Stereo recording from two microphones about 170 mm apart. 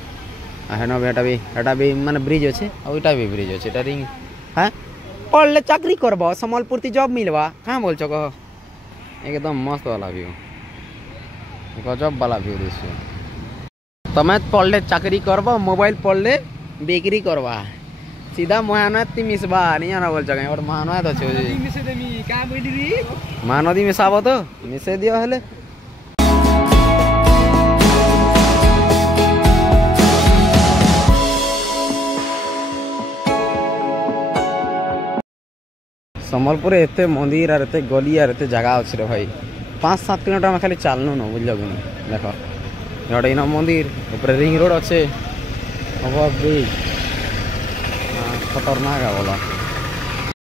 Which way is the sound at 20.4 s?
20° left (ahead or behind).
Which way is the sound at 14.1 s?
Centre (ahead or behind).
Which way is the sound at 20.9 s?
5° left (ahead or behind).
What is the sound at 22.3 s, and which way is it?
Speech, 50° right (ahead or behind).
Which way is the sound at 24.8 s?
20° right (ahead or behind).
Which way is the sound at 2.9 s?
10° left (ahead or behind).